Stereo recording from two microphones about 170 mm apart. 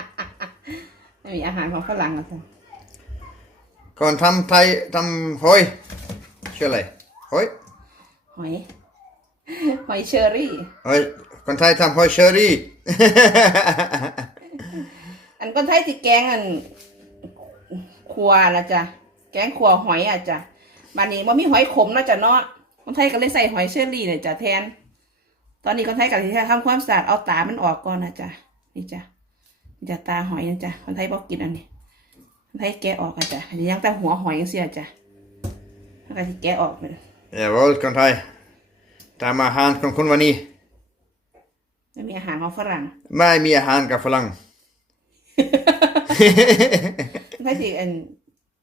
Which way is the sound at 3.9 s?
5° left (ahead or behind).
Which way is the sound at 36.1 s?
70° right (ahead or behind).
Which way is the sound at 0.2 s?
65° right (ahead or behind).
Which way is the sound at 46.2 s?
Centre (ahead or behind).